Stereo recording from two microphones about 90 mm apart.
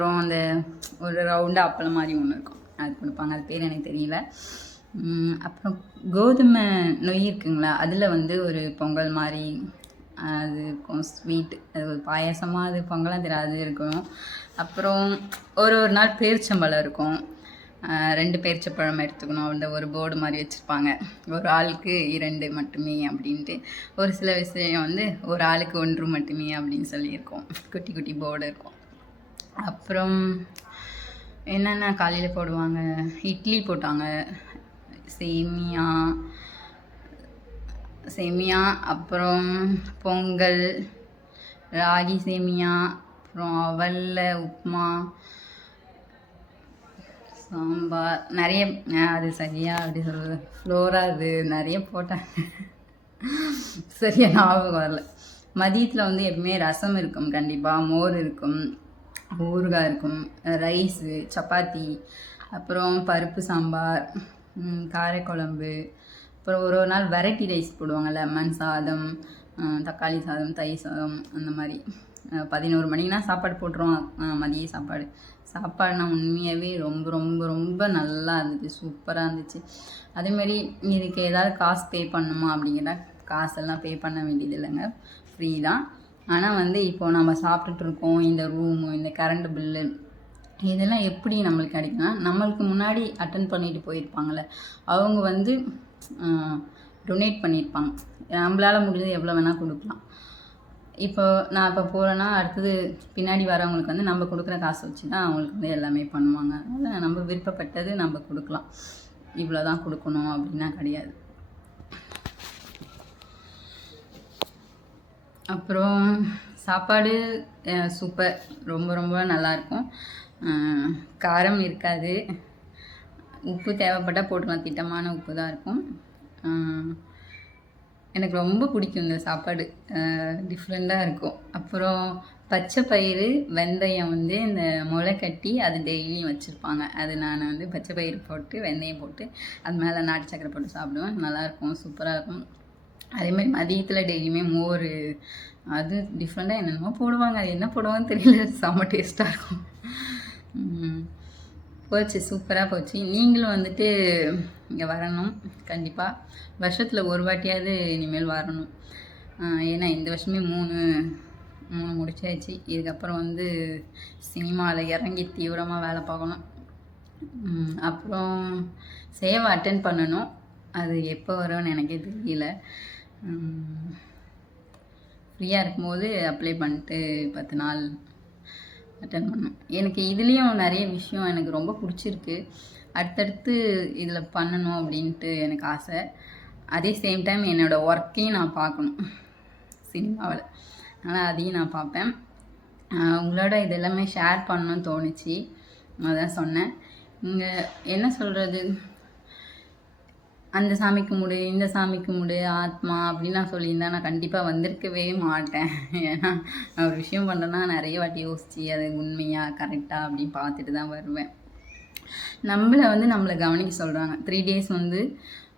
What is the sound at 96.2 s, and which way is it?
A woman's voice, 50° right (ahead or behind).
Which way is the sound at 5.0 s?
45° right (ahead or behind).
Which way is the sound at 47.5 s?
20° right (ahead or behind).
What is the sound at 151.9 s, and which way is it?
A woman's voice, 50° right (ahead or behind).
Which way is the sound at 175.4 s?
40° right (ahead or behind).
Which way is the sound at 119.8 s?
50° right (ahead or behind).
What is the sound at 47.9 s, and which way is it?
Speech, 20° right (ahead or behind).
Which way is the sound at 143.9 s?
40° right (ahead or behind).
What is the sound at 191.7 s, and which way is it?
A woman's voice, 40° right (ahead or behind).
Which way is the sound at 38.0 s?
30° right (ahead or behind).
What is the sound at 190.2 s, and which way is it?
Speech, 40° right (ahead or behind).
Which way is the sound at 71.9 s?
30° right (ahead or behind).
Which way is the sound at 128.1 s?
45° right (ahead or behind).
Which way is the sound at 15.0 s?
55° right (ahead or behind).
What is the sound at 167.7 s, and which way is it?
Speech, 45° right (ahead or behind).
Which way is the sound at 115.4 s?
50° right (ahead or behind).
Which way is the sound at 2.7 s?
35° right (ahead or behind).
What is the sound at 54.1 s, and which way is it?
Speech, 30° right (ahead or behind).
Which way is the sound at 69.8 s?
30° right (ahead or behind).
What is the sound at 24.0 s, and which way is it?
Speech, 35° right (ahead or behind).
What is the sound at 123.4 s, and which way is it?
A woman's voice, 55° right (ahead or behind).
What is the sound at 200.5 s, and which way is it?
A woman's voice, 45° right (ahead or behind).